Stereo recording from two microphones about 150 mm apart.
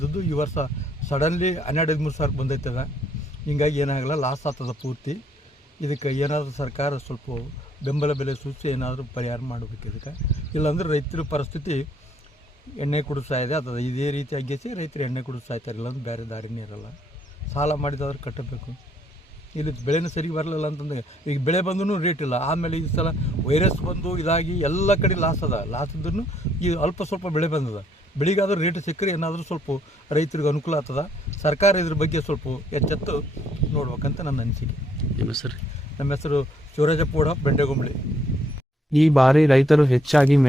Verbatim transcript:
ಇದು ಈ ವರ್ಷ ಸಡನ್ಲಿ ಹನ್ನೆರಡು ಹದಿಮೂರು ಸಾವಿರ ಬಂದೈತದ, ಹಿಂಗಾಗಿ ಏನಾಗಲ್ಲ, ಲಾಸ್ ಆಗ್ತದ ಪೂರ್ತಿ. ಇದಕ್ಕೆ ಏನಾದರೂ ಸರ್ಕಾರ ಸ್ವಲ್ಪ ಬೆಂಬಲ ಬೆಲೆ ಸೂಚಿಸಿ ಏನಾದರೂ ಪರಿಹಾರ ಮಾಡಬೇಕು ಇದಕ್ಕೆ. ಇಲ್ಲಾಂದ್ರೆ ರೈತರ ಪರಿಸ್ಥಿತಿ ಎಣ್ಣೆ ಕುಡಿದು ಸಾಯ್ದೆ ಅದು ಇದೇ ರೀತಿ ಆಗಿಸಿ ರೈತರು ಎಣ್ಣೆ ಕುಡಿದು ಸಾಯ್ತಾರೆ, ಇಲ್ಲಾಂದ್ರೆ ಬೇರೆ ದಾರಿನೇ ಇರಲ್ಲ. ಸಾಲ ಮಾಡಿದವ್ರು ಕಟ್ಟಬೇಕು. ಇಲ್ಲಿ ಬೆಳೆನೂ ಸರಿ ಬರಲಿಲ್ಲ ಅಂತಂದ್ರೆ ಈಗ ಬೆಳೆ ಬಂದೂ ರೇಟ್ ಇಲ್ಲ. ಆಮೇಲೆ ಈ ಸಲ ವೈರಸ್ ಬಂದು ಇದಾಗಿ ಎಲ್ಲ ಕಡೆ ಲಾಸ್ ಅದ. ಲಾಸ್ ಇದ್ರೂ ಈ ಅಲ್ಪ ಸ್ವಲ್ಪ ಬೆಳೆ ಬಂದದ. ಬೆಳಿಗಾದ್ರೂ ರೇಟ್ ಸಿಕ್ಕರೆ ಏನಾದರೂ ಸ್ವಲ್ಪ ರೈತರಿಗೆ ಅನುಕೂಲ ಆಗ್ತದ. ಸರ್ಕಾರ ಇದ್ರ ಬಗ್ಗೆ ಸ್ವಲ್ಪ ಎಚ್ಚೆತ್ತು ನೋಡ್ಬೇಕಂತ ನನ್ನ ಅನಿಸಿಕೆ. ನಿಮ್ಮ ಹೆಸರು? ನಮ್ಮ ಹೆಸರು ಶಿವರಾಜಪ್ಪ ಗೌಡ, ಬೆಂಡೆಗೊಂಬಳಿ. ಈ ಬಾರಿ ರೈತರು ಹೆಚ್ಚಾಗಿ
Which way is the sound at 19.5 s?
50° left (ahead or behind).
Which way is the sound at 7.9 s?
40° left (ahead or behind).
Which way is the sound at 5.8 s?
45° left (ahead or behind).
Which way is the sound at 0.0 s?
50° left (ahead or behind).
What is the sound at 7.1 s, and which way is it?
Speech, 30° left (ahead or behind).